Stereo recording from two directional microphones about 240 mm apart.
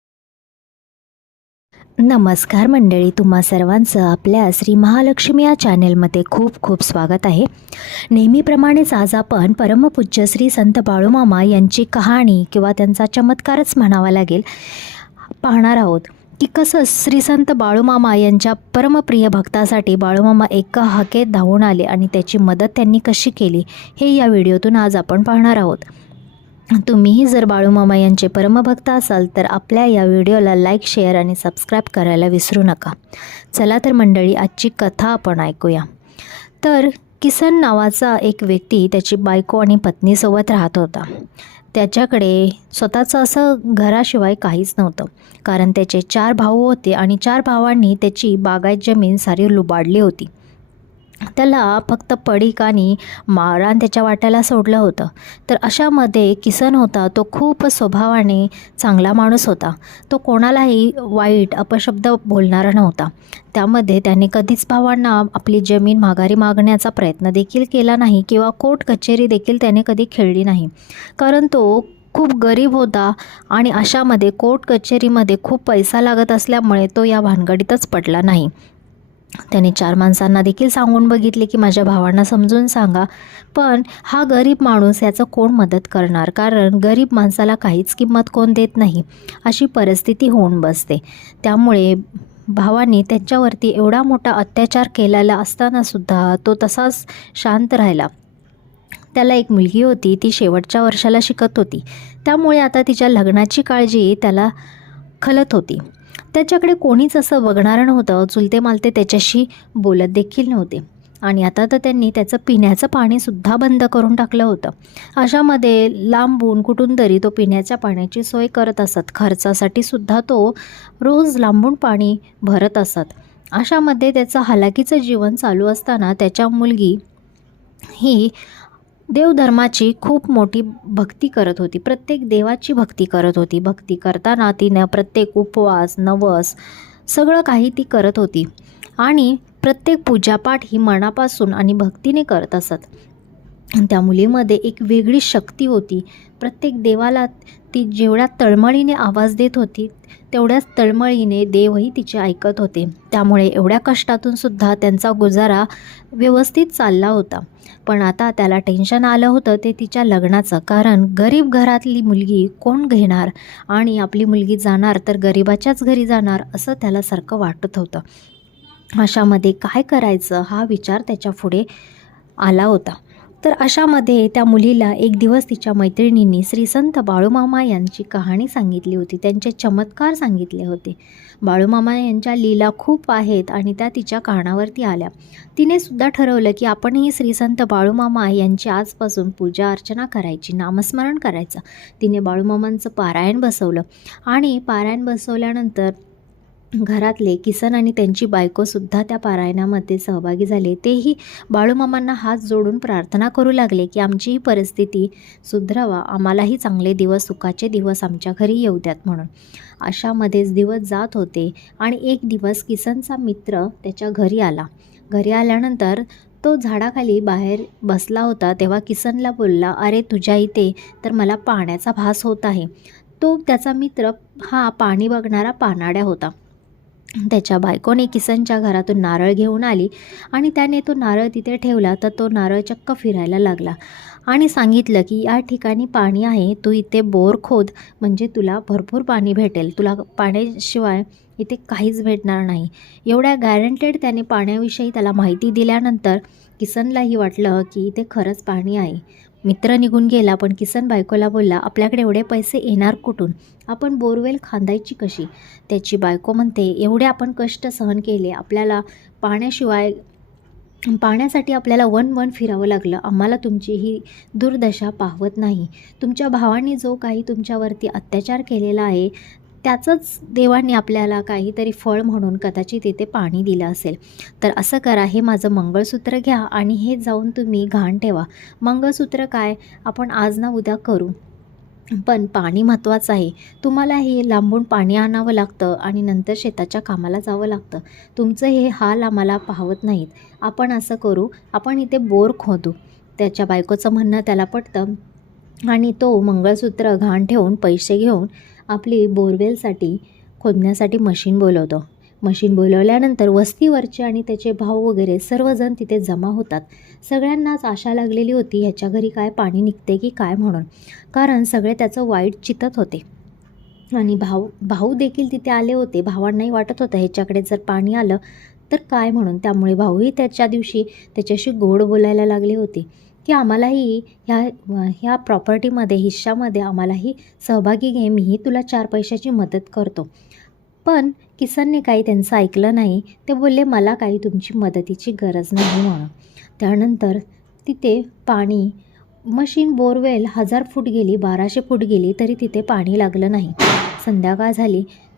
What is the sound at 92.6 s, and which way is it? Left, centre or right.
A woman's voice, left.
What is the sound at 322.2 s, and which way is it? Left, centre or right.
A woman's voice, left.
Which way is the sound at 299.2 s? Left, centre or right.
Left.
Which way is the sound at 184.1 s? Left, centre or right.
Left.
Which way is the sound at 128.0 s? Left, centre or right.
Left.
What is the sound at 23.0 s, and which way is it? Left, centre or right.
A woman's voice, left.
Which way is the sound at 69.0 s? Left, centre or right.
Left.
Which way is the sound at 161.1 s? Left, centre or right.
Left.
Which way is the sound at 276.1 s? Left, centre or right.
Left.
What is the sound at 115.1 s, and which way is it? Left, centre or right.
A woman's voice, left.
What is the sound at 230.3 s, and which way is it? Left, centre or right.
A woman's voice, left.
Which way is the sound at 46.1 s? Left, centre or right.
Left.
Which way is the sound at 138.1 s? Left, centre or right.
Left.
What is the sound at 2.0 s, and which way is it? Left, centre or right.
A woman's voice, left.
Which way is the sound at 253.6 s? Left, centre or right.
Left.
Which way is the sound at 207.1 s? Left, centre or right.
Left.